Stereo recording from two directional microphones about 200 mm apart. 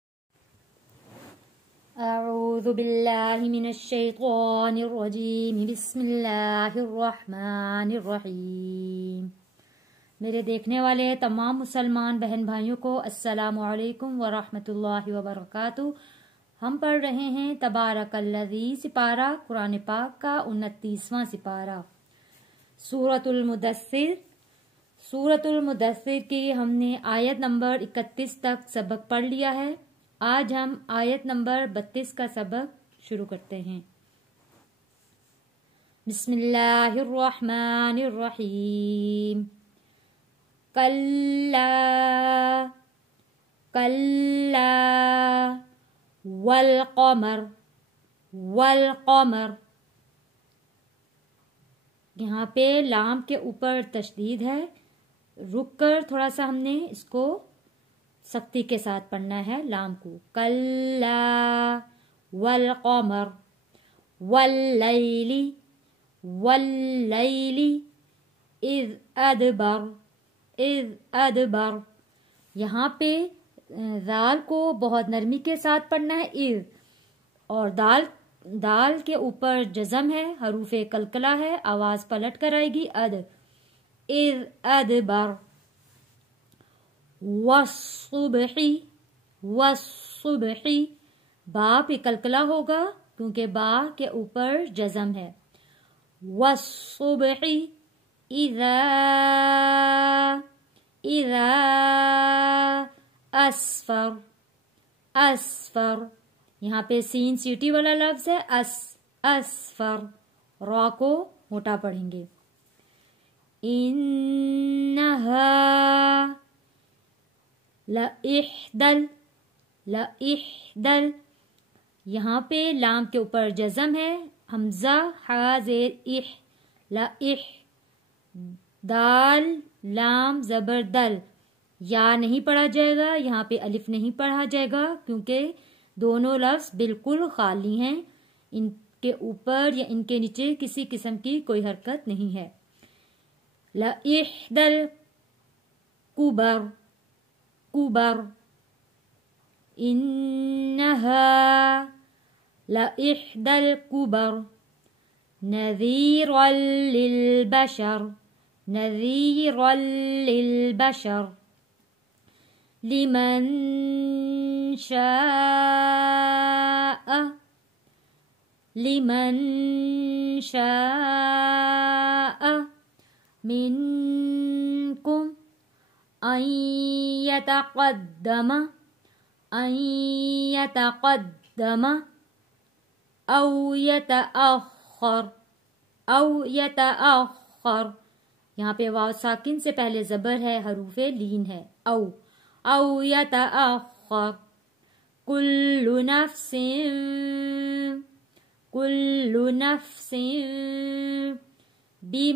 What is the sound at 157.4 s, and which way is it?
Mantra, 30° right (ahead or behind).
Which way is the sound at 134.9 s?
30° right (ahead or behind).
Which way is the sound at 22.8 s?
25° right (ahead or behind).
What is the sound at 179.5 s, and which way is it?
A woman's voice, 20° right (ahead or behind).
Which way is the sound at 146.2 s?
30° right (ahead or behind).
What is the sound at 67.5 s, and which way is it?
Speech, 30° right (ahead or behind).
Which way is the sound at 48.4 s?
30° right (ahead or behind).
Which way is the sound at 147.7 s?
30° right (ahead or behind).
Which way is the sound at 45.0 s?
25° right (ahead or behind).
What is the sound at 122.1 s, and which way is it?
Speech, 30° right (ahead or behind).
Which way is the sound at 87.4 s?
25° right (ahead or behind).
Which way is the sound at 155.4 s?
25° right (ahead or behind).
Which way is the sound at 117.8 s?
30° right (ahead or behind).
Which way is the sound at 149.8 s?
25° right (ahead or behind).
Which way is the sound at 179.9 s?
20° right (ahead or behind).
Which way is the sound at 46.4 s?
30° right (ahead or behind).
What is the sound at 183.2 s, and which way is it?
A woman's voice, 20° right (ahead or behind).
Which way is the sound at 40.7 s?
25° right (ahead or behind).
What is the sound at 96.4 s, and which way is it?
A woman's voice, 25° right (ahead or behind).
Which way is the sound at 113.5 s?
30° right (ahead or behind).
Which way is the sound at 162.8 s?
25° right (ahead or behind).